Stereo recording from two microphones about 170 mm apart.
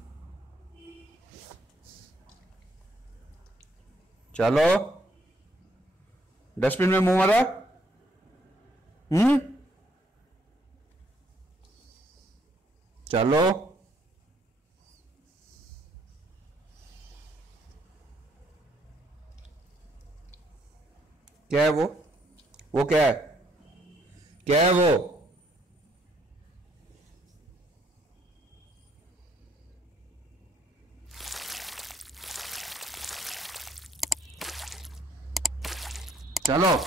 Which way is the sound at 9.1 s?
20° left (ahead or behind).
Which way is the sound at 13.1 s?
30° right (ahead or behind).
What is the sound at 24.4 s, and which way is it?
A man's voice, 35° right (ahead or behind).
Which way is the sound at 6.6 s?
10° left (ahead or behind).